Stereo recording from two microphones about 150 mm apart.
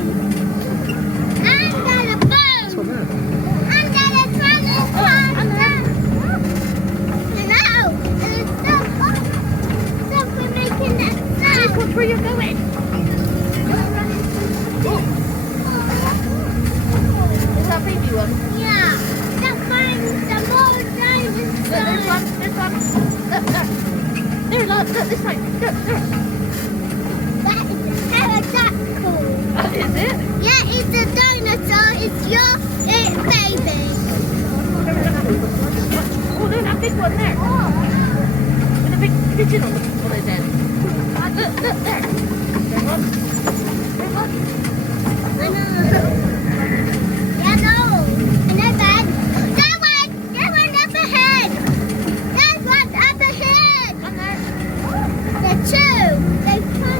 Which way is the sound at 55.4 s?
90° left.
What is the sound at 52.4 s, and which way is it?
Children playing, 75° left (ahead or behind).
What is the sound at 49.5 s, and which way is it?
Children playing, 85° left.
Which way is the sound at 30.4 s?
90° left.